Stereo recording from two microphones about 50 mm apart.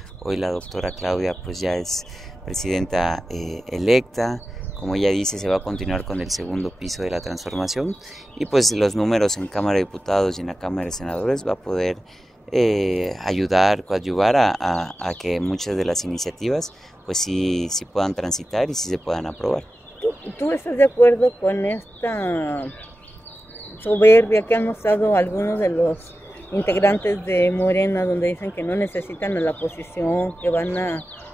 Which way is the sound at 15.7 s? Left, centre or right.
Centre.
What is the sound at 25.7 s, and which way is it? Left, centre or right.
Speech, left.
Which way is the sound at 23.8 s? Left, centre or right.
Left.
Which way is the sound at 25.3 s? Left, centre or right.
Left.